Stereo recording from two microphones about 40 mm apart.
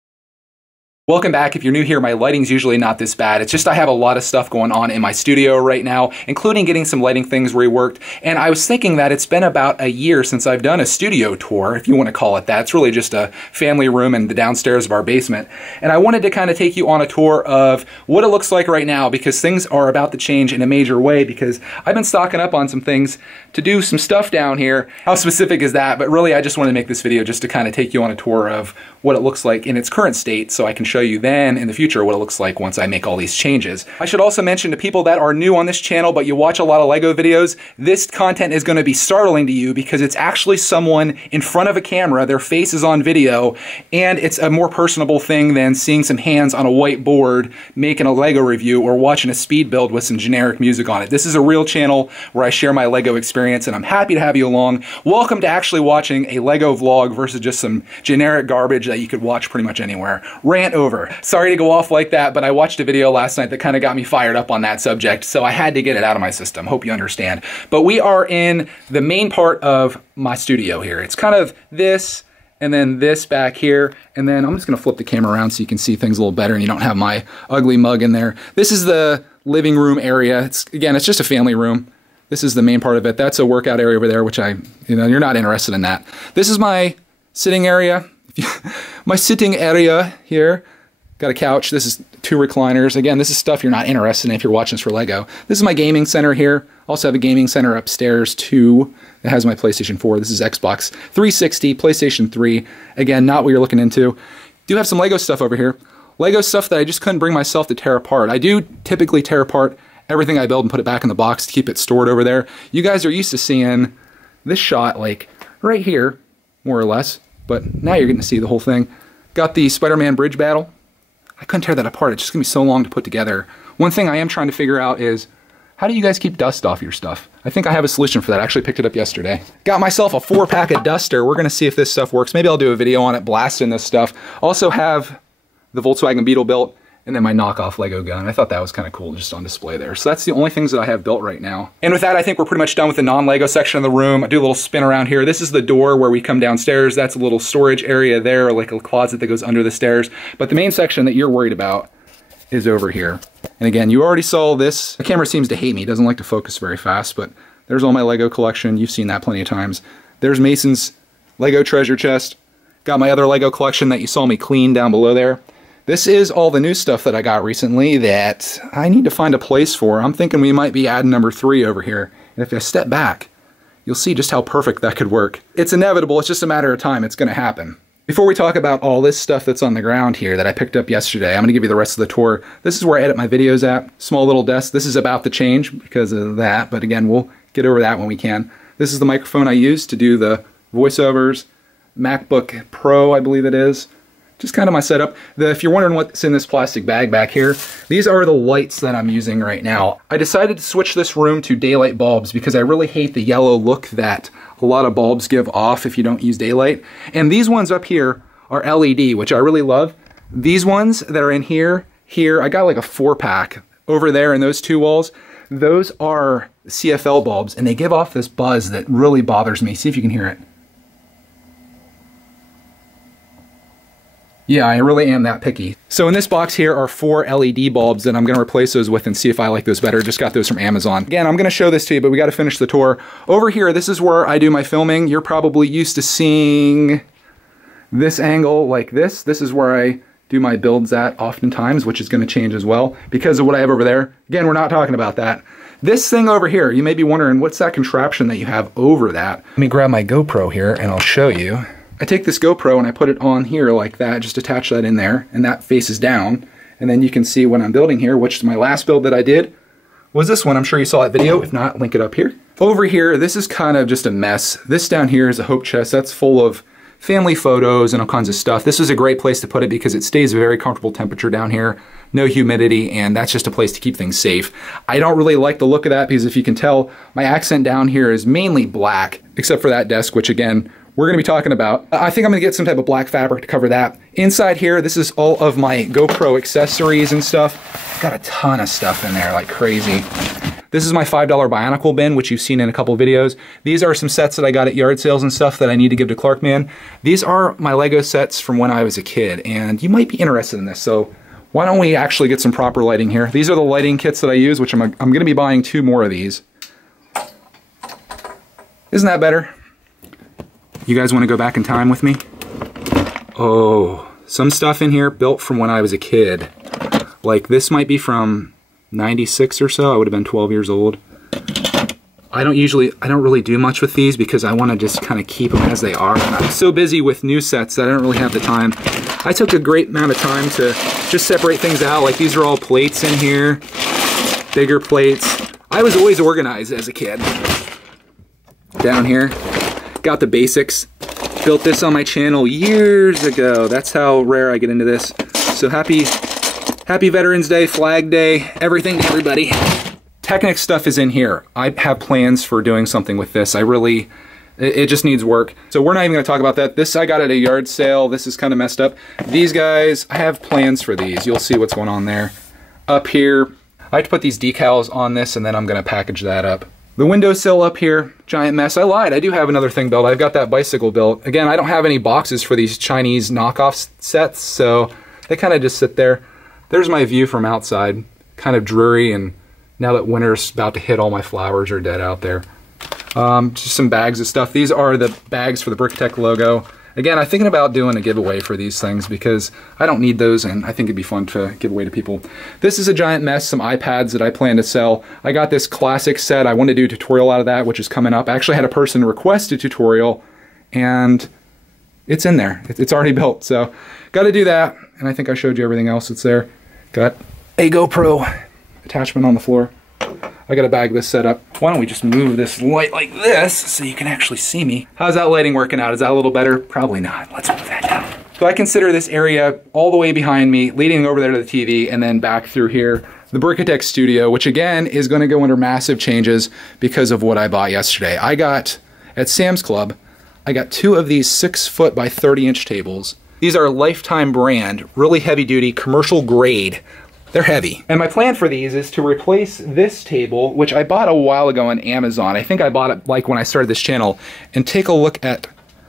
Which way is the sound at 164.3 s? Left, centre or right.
Centre.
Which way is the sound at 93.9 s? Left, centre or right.
Centre.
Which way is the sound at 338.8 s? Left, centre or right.
Centre.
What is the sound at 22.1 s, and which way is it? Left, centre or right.
Speech, centre.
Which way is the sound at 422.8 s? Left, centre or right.
Centre.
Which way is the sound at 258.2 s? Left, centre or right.
Centre.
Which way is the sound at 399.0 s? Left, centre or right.
Centre.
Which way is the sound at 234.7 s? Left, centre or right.
Centre.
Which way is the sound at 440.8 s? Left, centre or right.
Left.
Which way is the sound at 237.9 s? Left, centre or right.
Right.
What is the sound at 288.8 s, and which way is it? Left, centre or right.
Speech, centre.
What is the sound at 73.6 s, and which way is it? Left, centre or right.
Speech, left.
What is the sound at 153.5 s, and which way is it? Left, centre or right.
Speech, centre.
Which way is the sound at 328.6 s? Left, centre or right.
Centre.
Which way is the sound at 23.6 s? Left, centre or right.
Centre.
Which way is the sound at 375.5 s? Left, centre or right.
Centre.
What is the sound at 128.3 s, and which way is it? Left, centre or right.
Speech, centre.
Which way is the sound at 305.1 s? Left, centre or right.
Centre.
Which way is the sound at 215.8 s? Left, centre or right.
Left.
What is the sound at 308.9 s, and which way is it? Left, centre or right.
Speech, centre.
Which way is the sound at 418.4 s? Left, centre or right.
Centre.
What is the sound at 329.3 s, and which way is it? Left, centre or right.
Speech, centre.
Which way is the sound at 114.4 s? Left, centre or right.
Left.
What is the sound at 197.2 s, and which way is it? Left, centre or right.
Speech, centre.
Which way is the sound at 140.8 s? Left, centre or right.
Centre.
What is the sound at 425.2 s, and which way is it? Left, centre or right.
Speech, centre.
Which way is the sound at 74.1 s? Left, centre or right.
Left.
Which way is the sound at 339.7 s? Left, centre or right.
Centre.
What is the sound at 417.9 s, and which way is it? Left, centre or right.
Dog, centre.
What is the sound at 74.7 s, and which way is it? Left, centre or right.
Speech, centre.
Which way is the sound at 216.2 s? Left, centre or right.
Centre.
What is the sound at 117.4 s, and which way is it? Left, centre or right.
Speech, centre.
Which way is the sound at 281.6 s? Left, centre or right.
Centre.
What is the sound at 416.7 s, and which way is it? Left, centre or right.
Speech, centre.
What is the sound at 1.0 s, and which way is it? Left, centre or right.
Speech, centre.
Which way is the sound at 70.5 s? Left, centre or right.
Left.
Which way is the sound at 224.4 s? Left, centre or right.
Centre.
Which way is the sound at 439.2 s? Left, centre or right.
Centre.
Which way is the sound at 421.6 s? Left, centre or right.
Left.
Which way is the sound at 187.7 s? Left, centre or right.
Centre.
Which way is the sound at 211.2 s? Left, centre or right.
Centre.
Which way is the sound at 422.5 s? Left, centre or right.
Left.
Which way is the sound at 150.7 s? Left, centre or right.
Right.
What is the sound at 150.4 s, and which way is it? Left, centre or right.
Speech, right.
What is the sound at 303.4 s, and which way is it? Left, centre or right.
Speech, centre.